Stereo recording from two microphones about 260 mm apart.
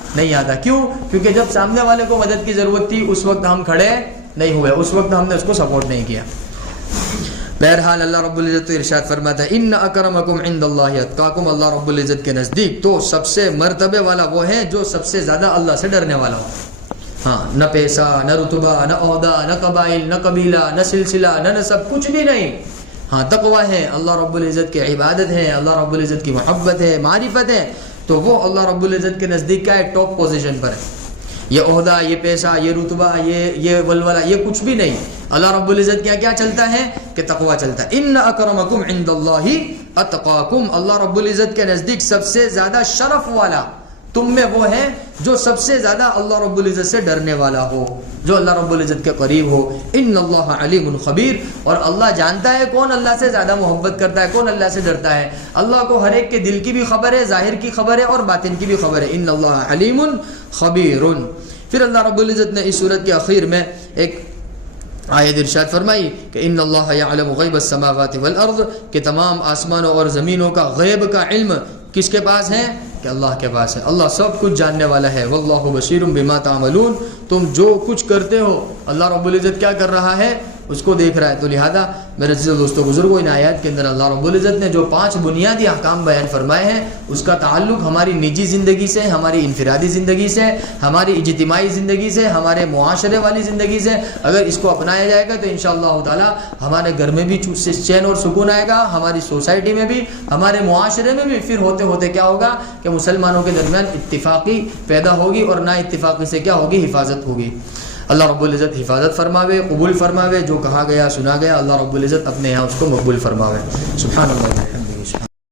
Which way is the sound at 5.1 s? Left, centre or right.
Right.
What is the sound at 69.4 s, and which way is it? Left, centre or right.
Speech, right.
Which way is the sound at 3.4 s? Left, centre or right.
Right.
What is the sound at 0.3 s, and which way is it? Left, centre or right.
A man's voice, right.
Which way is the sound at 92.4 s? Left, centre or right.
Right.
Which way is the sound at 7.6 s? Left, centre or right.
Right.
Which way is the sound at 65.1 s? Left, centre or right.
Right.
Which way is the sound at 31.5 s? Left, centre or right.
Right.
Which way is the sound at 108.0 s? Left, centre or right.
Right.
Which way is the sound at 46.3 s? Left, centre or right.
Right.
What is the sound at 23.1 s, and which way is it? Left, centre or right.
A man's voice, right.